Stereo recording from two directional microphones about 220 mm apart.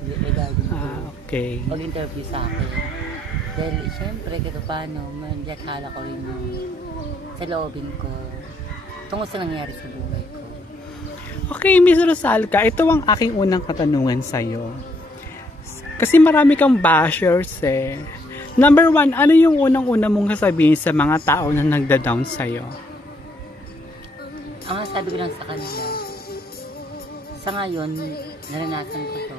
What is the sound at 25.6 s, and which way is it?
Music, 45° left (ahead or behind).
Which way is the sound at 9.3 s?
20° right (ahead or behind).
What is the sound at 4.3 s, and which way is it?
Speech, 20° right (ahead or behind).